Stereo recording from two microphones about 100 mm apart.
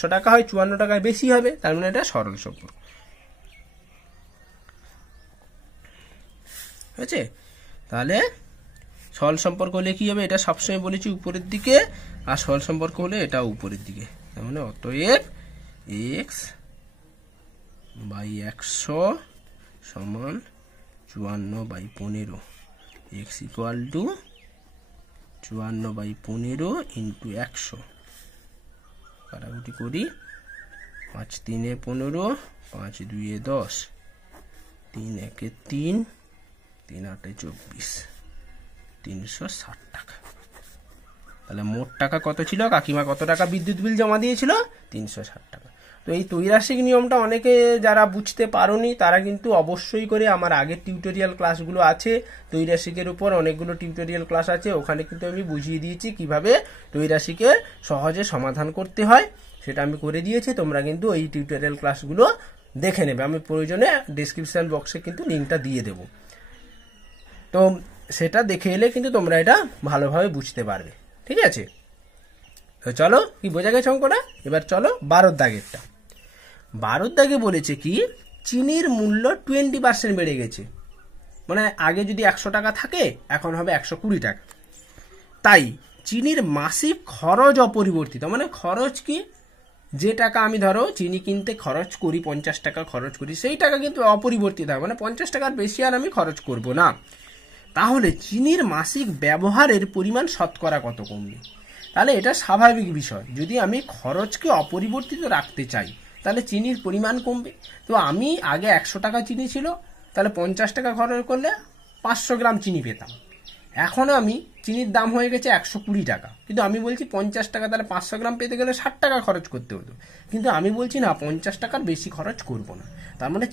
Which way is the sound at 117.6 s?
10° left (ahead or behind).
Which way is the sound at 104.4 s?
5° left (ahead or behind).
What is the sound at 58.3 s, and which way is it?
Speech, 15° right (ahead or behind).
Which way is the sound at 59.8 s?
25° right (ahead or behind).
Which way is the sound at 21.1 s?
25° right (ahead or behind).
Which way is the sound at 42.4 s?
15° left (ahead or behind).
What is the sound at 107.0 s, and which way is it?
Speech, 25° left (ahead or behind).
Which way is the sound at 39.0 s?
10° left (ahead or behind).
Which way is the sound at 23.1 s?
5° left (ahead or behind).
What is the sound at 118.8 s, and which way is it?
Speech, centre (ahead or behind).